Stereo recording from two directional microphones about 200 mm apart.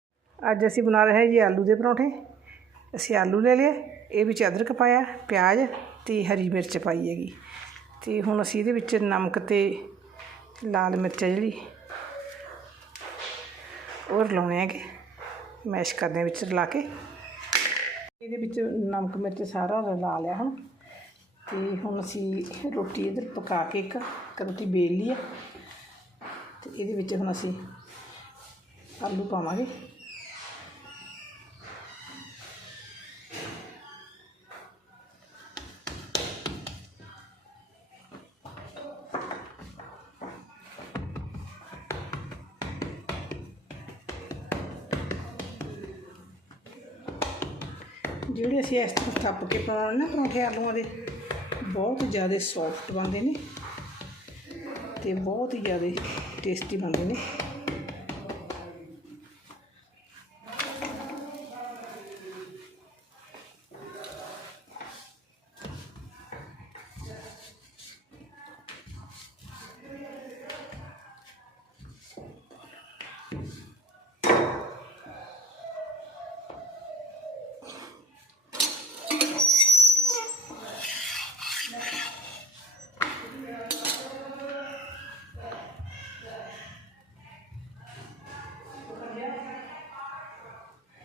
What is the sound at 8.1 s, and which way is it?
Speech, centre (ahead or behind).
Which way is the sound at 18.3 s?
5° left (ahead or behind).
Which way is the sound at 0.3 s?
5° right (ahead or behind).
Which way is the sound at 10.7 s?
Centre (ahead or behind).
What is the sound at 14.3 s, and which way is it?
Speech, 5° right (ahead or behind).